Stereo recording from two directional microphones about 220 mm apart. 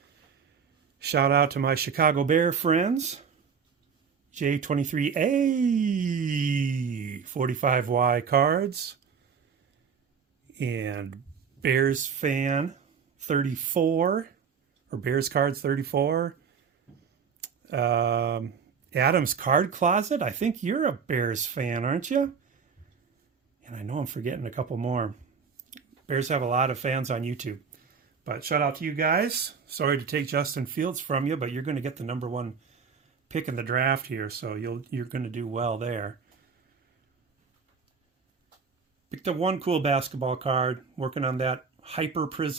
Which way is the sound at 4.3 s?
35° right (ahead or behind).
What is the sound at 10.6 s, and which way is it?
Speech, 55° right (ahead or behind).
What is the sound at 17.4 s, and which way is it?
Speech, 50° right (ahead or behind).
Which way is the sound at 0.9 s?
45° right (ahead or behind).